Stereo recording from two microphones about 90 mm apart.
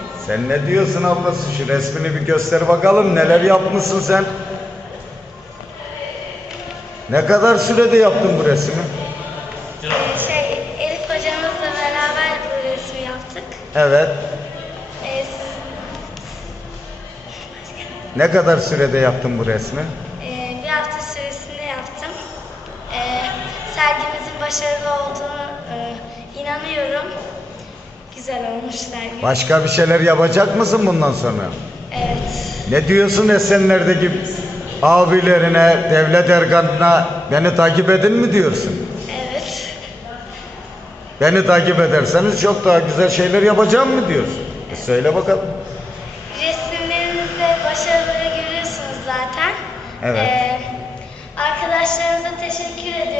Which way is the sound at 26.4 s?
Centre (ahead or behind).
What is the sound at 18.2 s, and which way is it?
A man's voice, 10° right (ahead or behind).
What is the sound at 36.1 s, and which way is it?
A man's voice, 15° right (ahead or behind).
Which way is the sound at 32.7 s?
10° right (ahead or behind).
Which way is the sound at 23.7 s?
5° right (ahead or behind).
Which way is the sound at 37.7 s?
35° right (ahead or behind).